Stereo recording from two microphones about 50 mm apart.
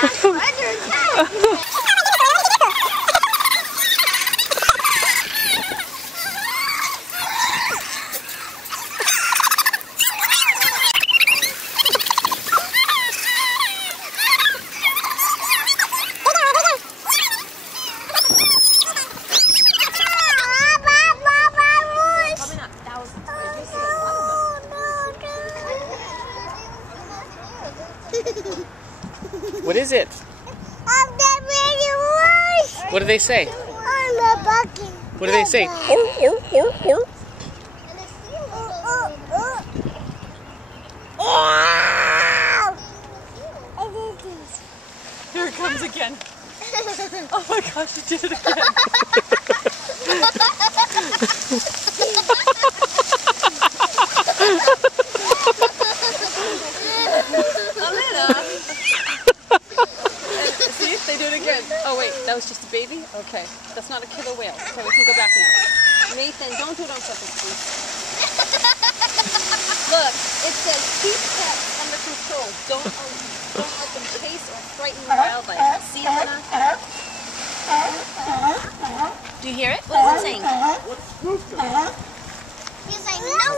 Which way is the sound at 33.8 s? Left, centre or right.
Centre.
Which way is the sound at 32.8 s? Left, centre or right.
Centre.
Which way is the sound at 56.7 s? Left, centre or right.
Left.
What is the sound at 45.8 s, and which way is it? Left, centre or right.
Speech, left.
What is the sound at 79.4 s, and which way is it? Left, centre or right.
Speech, centre.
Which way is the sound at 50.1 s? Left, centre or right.
Left.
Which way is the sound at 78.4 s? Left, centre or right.
Right.